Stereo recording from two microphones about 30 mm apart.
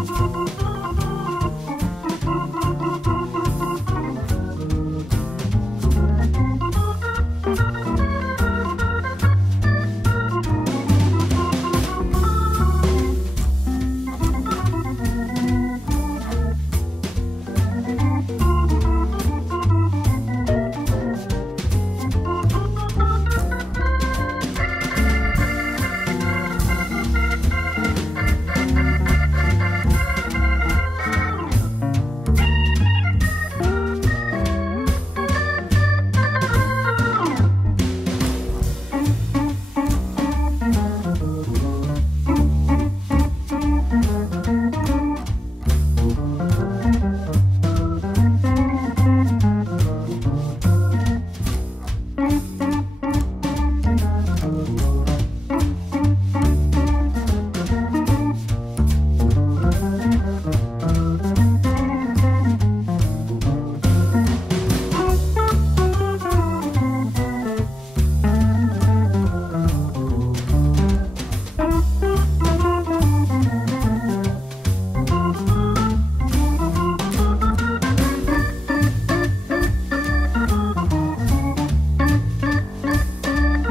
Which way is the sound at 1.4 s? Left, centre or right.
Centre.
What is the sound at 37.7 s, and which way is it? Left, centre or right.
Music, centre.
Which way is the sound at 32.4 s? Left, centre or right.
Centre.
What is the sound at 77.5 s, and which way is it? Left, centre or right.
Organ, centre.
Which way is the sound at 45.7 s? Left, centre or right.
Centre.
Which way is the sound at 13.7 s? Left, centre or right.
Centre.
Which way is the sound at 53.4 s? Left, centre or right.
Centre.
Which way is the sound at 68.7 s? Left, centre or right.
Centre.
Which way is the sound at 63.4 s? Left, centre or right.
Centre.